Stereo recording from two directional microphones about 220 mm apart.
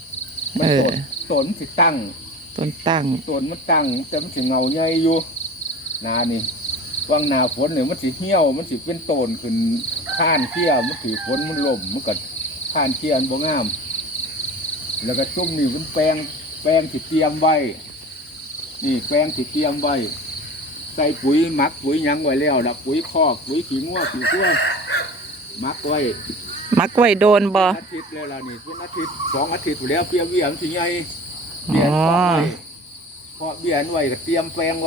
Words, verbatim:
มันต้นต้นสิตั้งต้นตั้งต้นมันตั้งแต่มันสิเงาใหญ่อยู่นานี่ว่างนาฝนเนี่ยมันสิเหี่ยวมันสิเป็นต้นขึ้นข้านเขี้ยมันถือฝนมันล่มมันก็ข้านเขี้ยมันบ่งามแล้วก็จุ่มนี่มันแปลงแปลงสิเตรียมไว้นี่แปลงสิเตรียมไว้ใส่ปุ๋ยหมักปุ๋ยยังไว้แล้วนะปุ๋ยคอกปุ๋ยขี้งัวขี้เสื้อหมักไว้หมักไว้โดนบ่อาทิตย์เลยล่ะนี่เป็นอาทิตย์สองอาทิตย์อยู่แล้วเบี้ยเบี้ยมันสิใหญ่เบี้ยนไว้เพราะเบี้ยนไว้ก็เตรียมแปลง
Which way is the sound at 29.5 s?
50° left (ahead or behind).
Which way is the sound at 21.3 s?
55° left (ahead or behind).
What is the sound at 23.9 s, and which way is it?
Speech, 55° left (ahead or behind).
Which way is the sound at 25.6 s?
50° left (ahead or behind).